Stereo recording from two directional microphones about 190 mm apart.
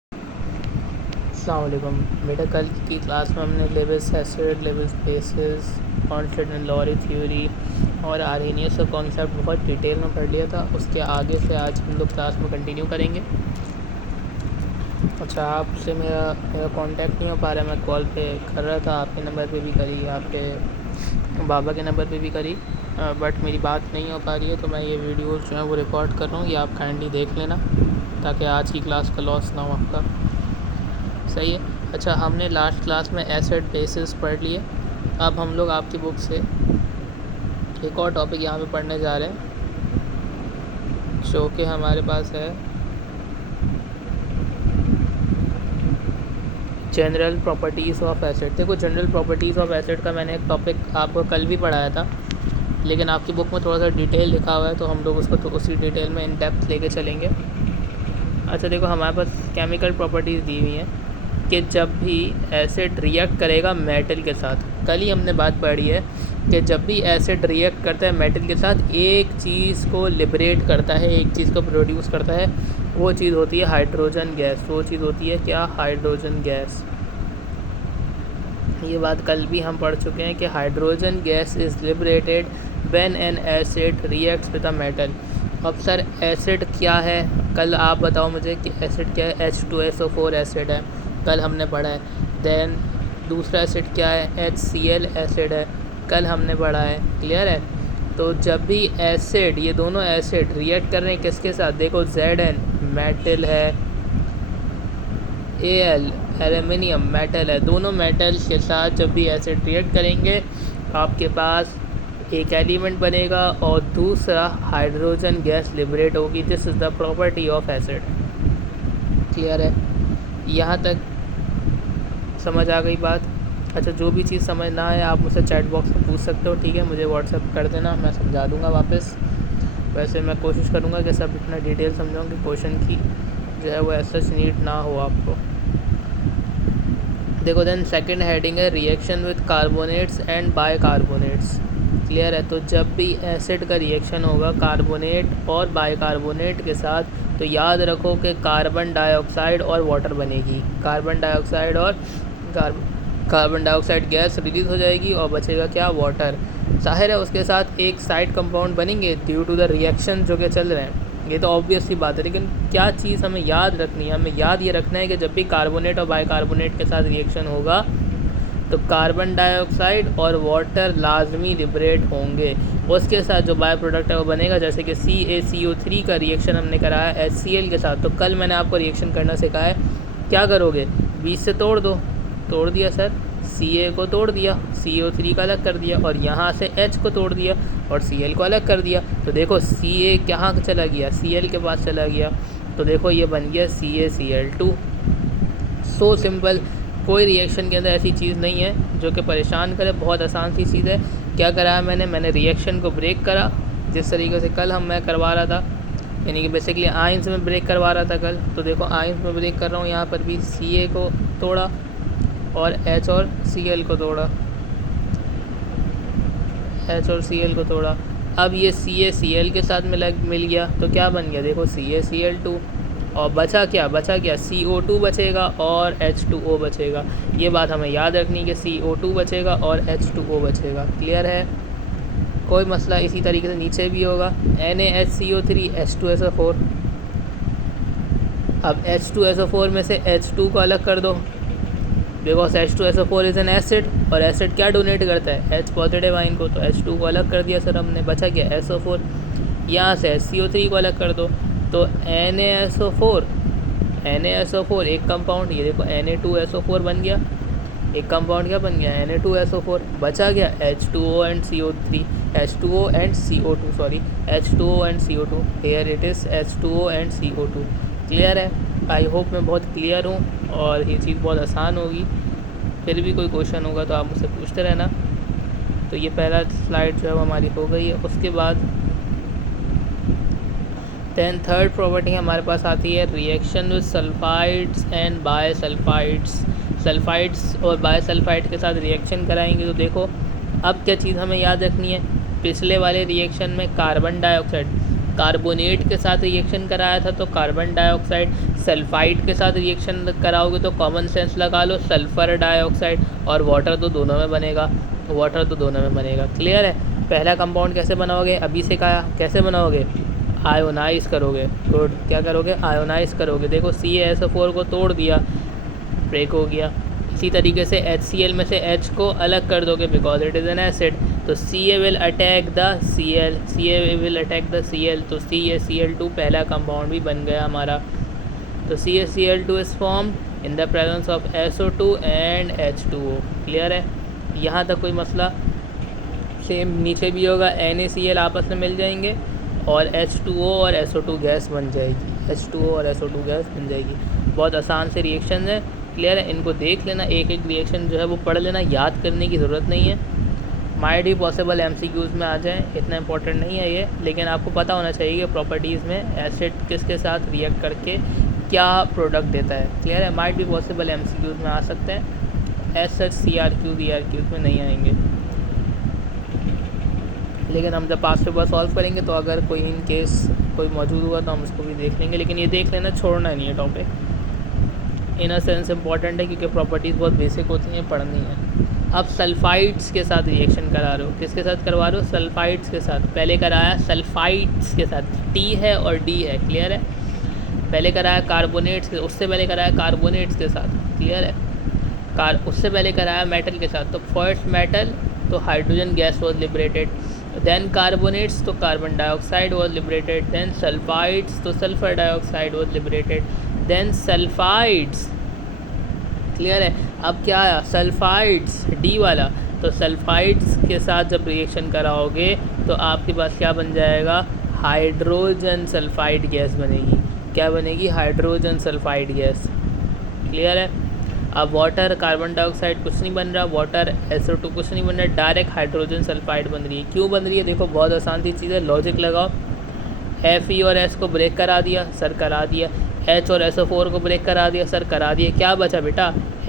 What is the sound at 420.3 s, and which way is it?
Speech, 10° right (ahead or behind).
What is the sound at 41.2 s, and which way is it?
Speech, 20° right (ahead or behind).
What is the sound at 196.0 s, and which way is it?
Speech, 15° right (ahead or behind).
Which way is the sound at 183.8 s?
10° right (ahead or behind).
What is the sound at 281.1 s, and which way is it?
Speech, 10° right (ahead or behind).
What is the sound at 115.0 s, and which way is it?
Speech, 10° right (ahead or behind).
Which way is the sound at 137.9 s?
15° right (ahead or behind).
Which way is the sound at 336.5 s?
10° right (ahead or behind).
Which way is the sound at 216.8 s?
15° right (ahead or behind).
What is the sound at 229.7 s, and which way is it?
Speech, 15° right (ahead or behind).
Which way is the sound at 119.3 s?
15° right (ahead or behind).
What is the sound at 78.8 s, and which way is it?
Speech, 10° right (ahead or behind).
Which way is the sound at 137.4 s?
10° right (ahead or behind).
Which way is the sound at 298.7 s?
10° right (ahead or behind).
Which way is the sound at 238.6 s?
15° right (ahead or behind).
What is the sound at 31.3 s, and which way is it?
Speech, 30° right (ahead or behind).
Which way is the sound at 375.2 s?
10° right (ahead or behind).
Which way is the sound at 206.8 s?
15° right (ahead or behind).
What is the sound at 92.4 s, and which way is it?
Speech, 20° right (ahead or behind).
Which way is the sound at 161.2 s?
15° right (ahead or behind).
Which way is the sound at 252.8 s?
10° right (ahead or behind).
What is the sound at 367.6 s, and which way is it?
Speech, 10° right (ahead or behind).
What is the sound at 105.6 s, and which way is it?
Speech, 15° right (ahead or behind).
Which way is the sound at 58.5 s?
10° right (ahead or behind).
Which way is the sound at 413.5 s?
10° right (ahead or behind).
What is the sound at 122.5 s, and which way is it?
Speech, 15° right (ahead or behind).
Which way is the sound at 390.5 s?
10° right (ahead or behind).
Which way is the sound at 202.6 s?
10° right (ahead or behind).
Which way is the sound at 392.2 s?
10° right (ahead or behind).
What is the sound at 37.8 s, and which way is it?
Speech, 20° right (ahead or behind).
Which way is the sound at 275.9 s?
10° right (ahead or behind).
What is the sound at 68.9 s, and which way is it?
Speech, 15° right (ahead or behind).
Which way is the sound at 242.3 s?
10° right (ahead or behind).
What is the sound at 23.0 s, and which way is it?
Speech, 10° right (ahead or behind).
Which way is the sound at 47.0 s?
10° right (ahead or behind).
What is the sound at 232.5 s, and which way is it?
Speech, 15° right (ahead or behind).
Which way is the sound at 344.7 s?
10° right (ahead or behind).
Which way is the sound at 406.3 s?
10° right (ahead or behind).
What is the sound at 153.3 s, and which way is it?
Speech, 15° right (ahead or behind).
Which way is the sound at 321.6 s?
10° right (ahead or behind).